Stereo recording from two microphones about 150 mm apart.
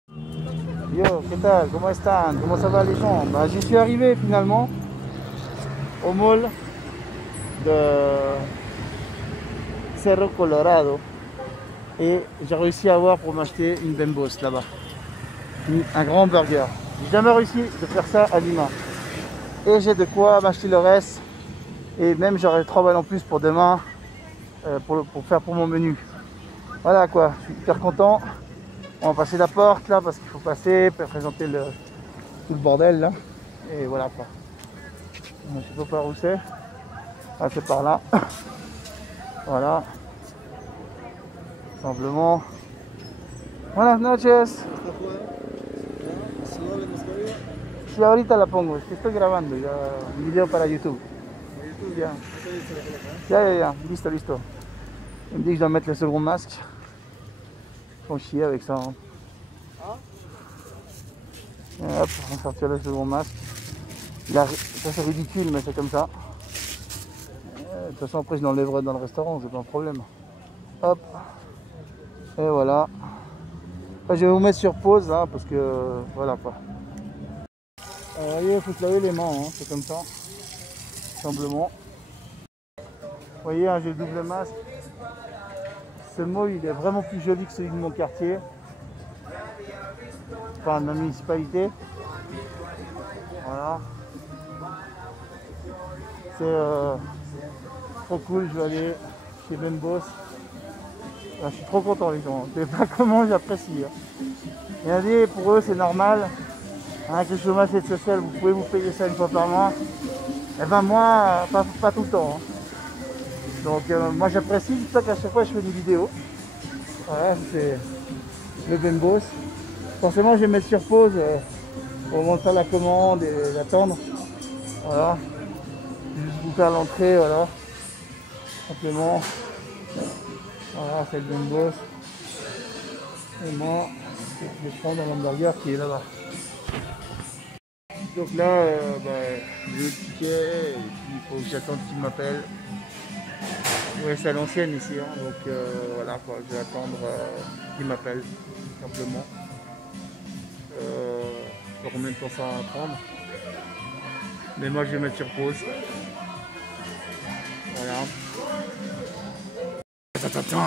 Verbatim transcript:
Yo, ¿qué tal? ¿Cómo están? Comment ça va les gens? Bah, j'y suis arrivé finalement au mall de Cerro Colorado et j'ai réussi à avoir pour m'acheter une Bembos là-bas, un grand burger. J'ai jamais réussi de faire ça à Lima et j'ai de quoi m'acheter le reste et même j'aurai trois balles en plus pour demain euh, pour, pour faire pour mon menu. Voilà quoi, je suis hyper content. On va passer la porte là parce qu'il faut passer pour présenter le, tout le bordel là. Et voilà quoi. Je ne sais pas par où c'est. Ah, c'est par là. Voilà. Simplement. Buenas noches. Sí, ahorita la pongo. Es que estoy grabando ya un video para YouTube. Ya. Ya, ya, ya. Listo, listo. Il me dit que je dois mettre le second masque. Ils font chier avec ça. Hein. Et hop, on va sortir le second masque. Là, ça c'est ridicule, mais c'est comme ça. De toute façon, après je l'enlèverai dans le restaurant, c'est pas un problème. Hop. Et voilà. Enfin, je vais vous mettre sur pause là, parce que euh, voilà quoi. Vous voyez, il faut se laver les mains, hein, c'est comme ça. Simplement. Vous voyez, hein, j'ai le double masque. Ce mall il est vraiment plus joli que celui de mon quartier, enfin de ma municipalité. Voilà. C'est euh, trop cool, je vais aller chez Bembos. Là, je suis trop content les gens, je sais pas comment j'apprécie. Hein. Et on dit, pour eux c'est normal, hein, avec le chômage et le social, vous pouvez vous payer ça une fois par mois. Et ben moi, pas, pas tout le temps. Hein. Donc euh, moi j'apprécie, c'est ça qu'à chaque fois je fais une vidéo. Voilà, c'est le Bembos. Forcément je vais mettre sur pause euh, pour monter la commande et l'attendre. Voilà. Juste vous faire l'entrée, voilà. Simplement. Voilà, c'est le Bembos. Et moi, je vais prendre un hamburger qui est là-bas. Donc là, euh, bah, j'ai le ticket et puis il faut que j'attende qu'il m'appelle. Ouais, c'est à l'ancienne ici, hein, donc euh, voilà quoi, je vais attendre euh, qu'il m'appelle, simplement. Euh, je sais pas combien de temps ça va prendre. Mais moi je vais mettre sur pause. Voilà.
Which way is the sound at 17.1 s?
15° left (ahead or behind).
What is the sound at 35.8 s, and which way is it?
Speech, 30° left (ahead or behind).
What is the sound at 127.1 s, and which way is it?
Speech, 70° left (ahead or behind).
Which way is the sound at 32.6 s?
70° left (ahead or behind).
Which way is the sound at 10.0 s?
40° left (ahead or behind).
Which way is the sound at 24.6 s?
Centre (ahead or behind).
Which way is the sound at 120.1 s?
50° left (ahead or behind).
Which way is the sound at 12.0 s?
40° left (ahead or behind).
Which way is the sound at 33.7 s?
45° left (ahead or behind).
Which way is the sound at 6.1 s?
45° left (ahead or behind).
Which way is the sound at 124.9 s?
55° left (ahead or behind).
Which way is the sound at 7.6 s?
35° left (ahead or behind).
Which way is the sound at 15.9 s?
35° left (ahead or behind).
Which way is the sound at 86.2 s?
25° left (ahead or behind).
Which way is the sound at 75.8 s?
Centre (ahead or behind).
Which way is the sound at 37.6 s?
20° left (ahead or behind).